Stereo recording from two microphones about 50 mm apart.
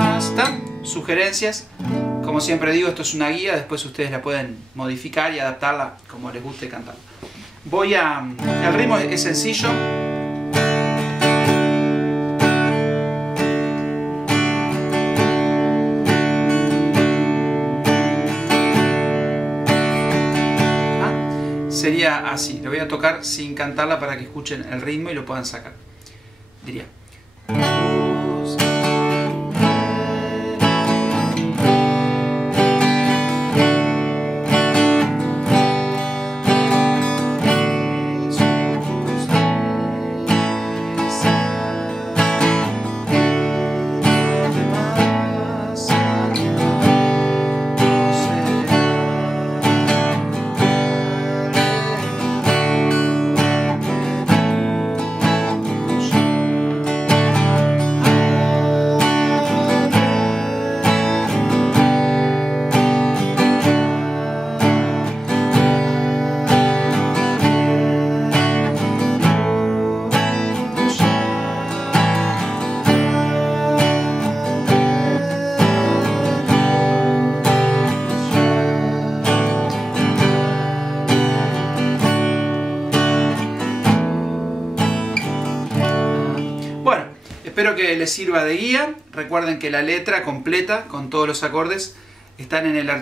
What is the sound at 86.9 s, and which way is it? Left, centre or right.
Music, centre.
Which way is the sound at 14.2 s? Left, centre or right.
Centre.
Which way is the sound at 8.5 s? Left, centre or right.
Centre.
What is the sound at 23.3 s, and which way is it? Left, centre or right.
Speech, centre.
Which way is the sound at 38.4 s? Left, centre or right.
Centre.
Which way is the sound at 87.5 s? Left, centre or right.
Centre.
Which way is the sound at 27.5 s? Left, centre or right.
Centre.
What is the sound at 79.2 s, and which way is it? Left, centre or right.
Music, centre.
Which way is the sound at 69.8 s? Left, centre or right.
Centre.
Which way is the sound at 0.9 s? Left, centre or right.
Centre.